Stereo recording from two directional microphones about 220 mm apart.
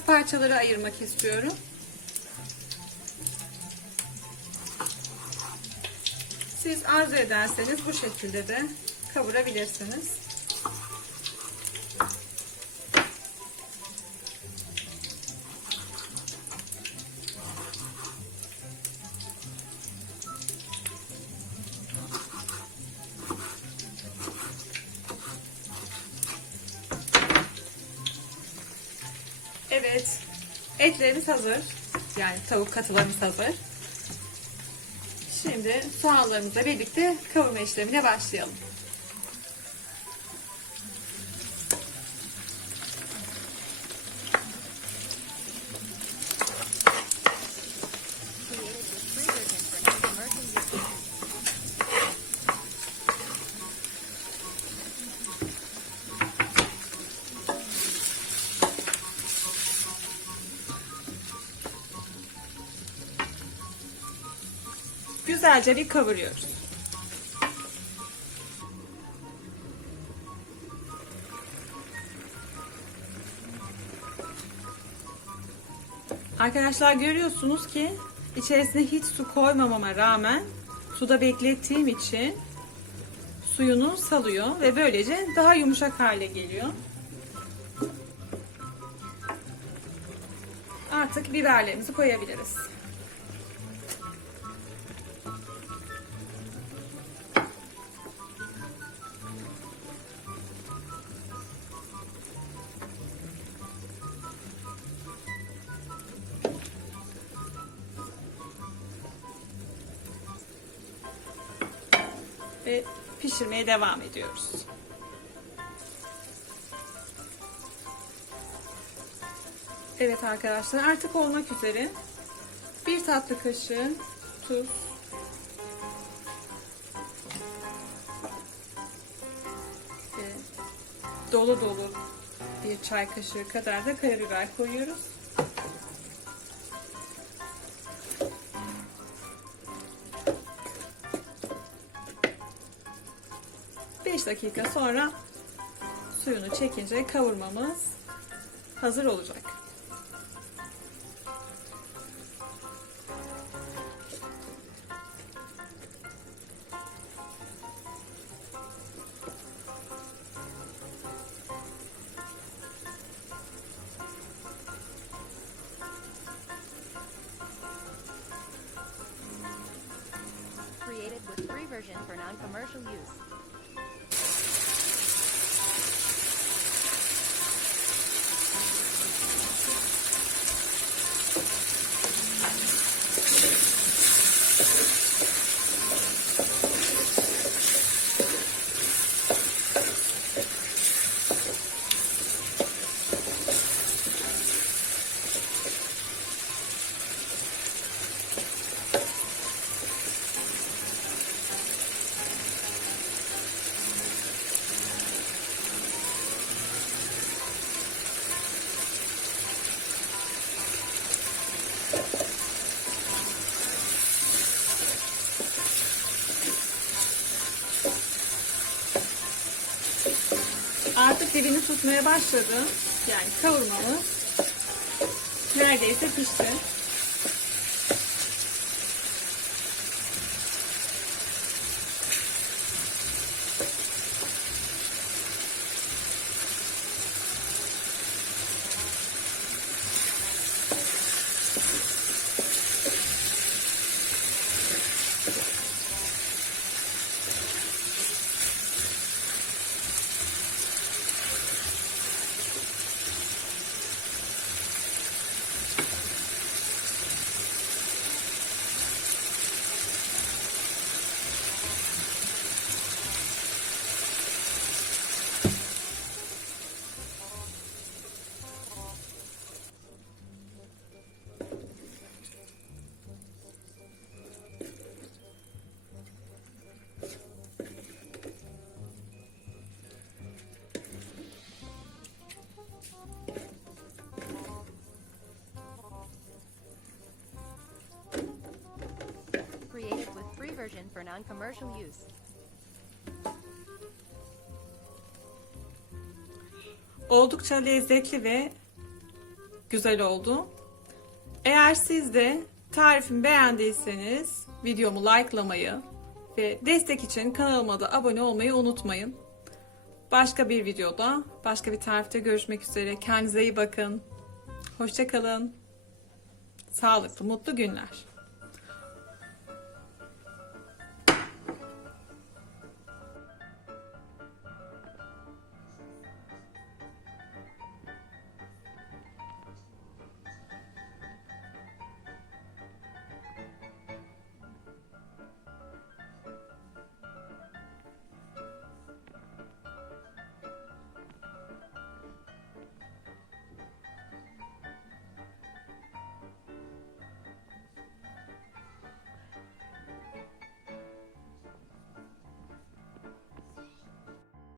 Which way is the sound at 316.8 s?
40° left (ahead or behind).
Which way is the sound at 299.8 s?
40° left (ahead or behind).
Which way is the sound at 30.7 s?
40° left (ahead or behind).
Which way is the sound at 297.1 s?
40° left (ahead or behind).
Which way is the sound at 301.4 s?
40° left (ahead or behind).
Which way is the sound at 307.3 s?
40° left (ahead or behind).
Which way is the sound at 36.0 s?
40° left (ahead or behind).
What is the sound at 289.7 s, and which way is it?
Music, centre (ahead or behind).